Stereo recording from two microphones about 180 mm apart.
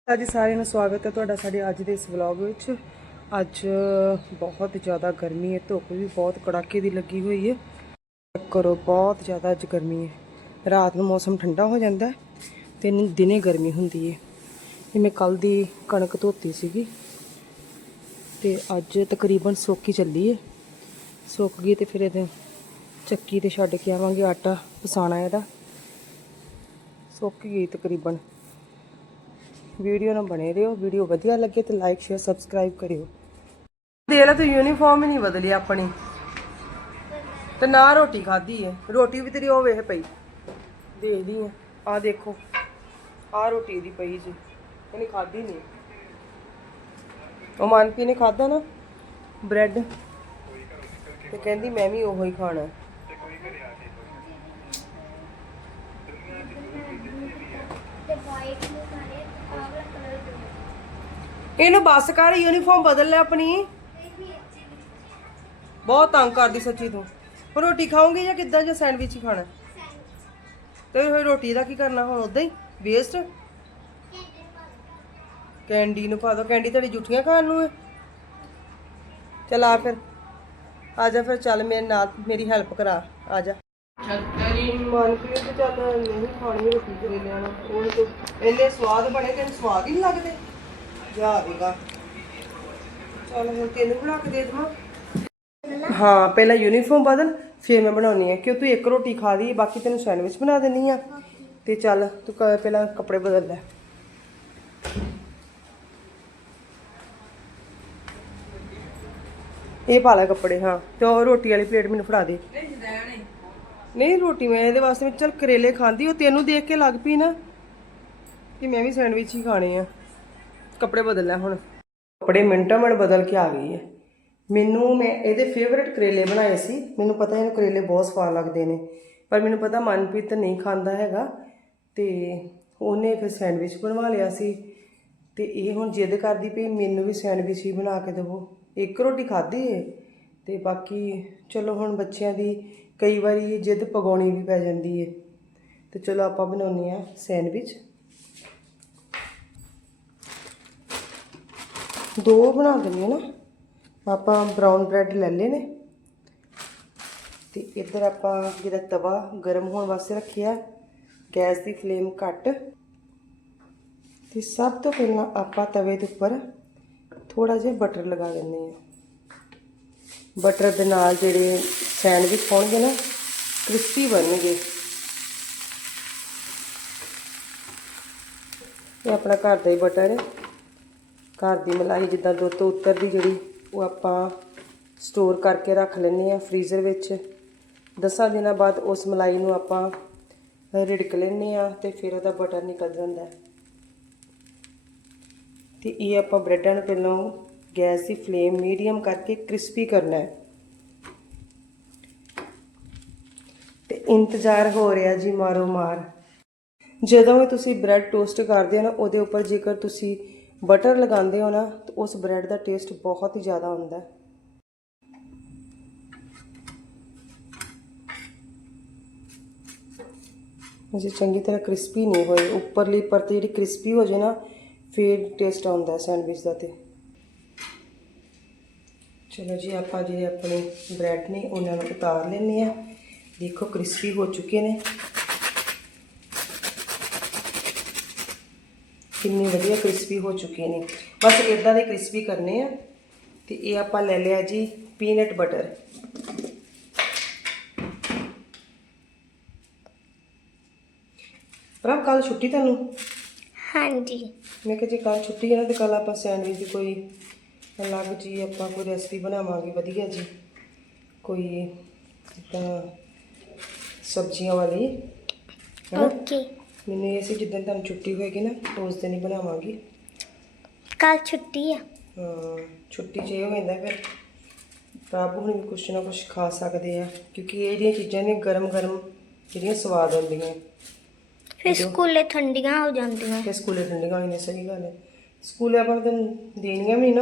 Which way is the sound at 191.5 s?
30° left (ahead or behind).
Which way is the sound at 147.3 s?
10° left (ahead or behind).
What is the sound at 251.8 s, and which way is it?
A woman's voice, 10° left (ahead or behind).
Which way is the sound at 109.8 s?
15° left (ahead or behind).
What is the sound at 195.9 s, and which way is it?
Speech, 30° left (ahead or behind).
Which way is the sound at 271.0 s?
5° left (ahead or behind).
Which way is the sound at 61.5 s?
35° left (ahead or behind).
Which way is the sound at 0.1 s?
5° right (ahead or behind).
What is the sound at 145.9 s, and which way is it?
Speech, 15° left (ahead or behind).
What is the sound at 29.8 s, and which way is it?
Speech, 5° right (ahead or behind).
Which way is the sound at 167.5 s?
20° left (ahead or behind).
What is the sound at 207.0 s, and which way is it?
Speech, 30° left (ahead or behind).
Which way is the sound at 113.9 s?
35° left (ahead or behind).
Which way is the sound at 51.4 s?
10° right (ahead or behind).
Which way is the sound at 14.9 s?
30° left (ahead or behind).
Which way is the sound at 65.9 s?
30° left (ahead or behind).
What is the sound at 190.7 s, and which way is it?
Speech, 25° left (ahead or behind).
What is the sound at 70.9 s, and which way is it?
A woman's voice, 35° left (ahead or behind).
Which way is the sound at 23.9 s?
25° left (ahead or behind).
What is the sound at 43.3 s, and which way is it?
Speech, 5° left (ahead or behind).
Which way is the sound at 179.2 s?
20° left (ahead or behind).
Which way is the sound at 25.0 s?
15° left (ahead or behind).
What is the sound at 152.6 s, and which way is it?
Speech, 30° left (ahead or behind).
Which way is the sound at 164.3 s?
25° left (ahead or behind).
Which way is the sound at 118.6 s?
55° left (ahead or behind).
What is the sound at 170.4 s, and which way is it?
Speech, 20° left (ahead or behind).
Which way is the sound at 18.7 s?
30° left (ahead or behind).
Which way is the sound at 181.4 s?
15° left (ahead or behind).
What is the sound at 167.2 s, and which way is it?
Dishes, 20° left (ahead or behind).